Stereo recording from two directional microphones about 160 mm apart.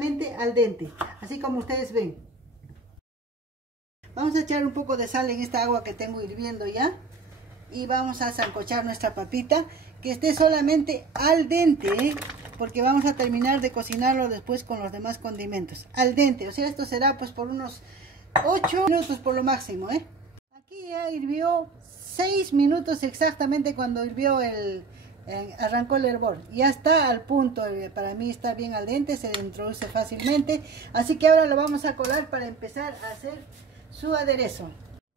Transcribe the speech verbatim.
al dente, así como ustedes ven. Vamos a echar un poco de sal en esta agua que tengo hirviendo ya y vamos a sancochar nuestra papita que esté solamente al dente, ¿eh? Porque vamos a terminar de cocinarlo después con los demás condimentos. Al dente, o sea, esto será pues por unos ocho minutos por lo máximo, ¿eh? Aquí ya hirvió seis minutos exactamente cuando hirvió el... Eh, arrancó el hervor, ya está al punto, eh, para mí está bien al dente, se introduce fácilmente, así que ahora lo vamos a colar para empezar a hacer su aderezo.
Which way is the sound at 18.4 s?
60° right (ahead or behind).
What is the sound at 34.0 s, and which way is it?
Speech, 90° right.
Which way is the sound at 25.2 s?
80° right.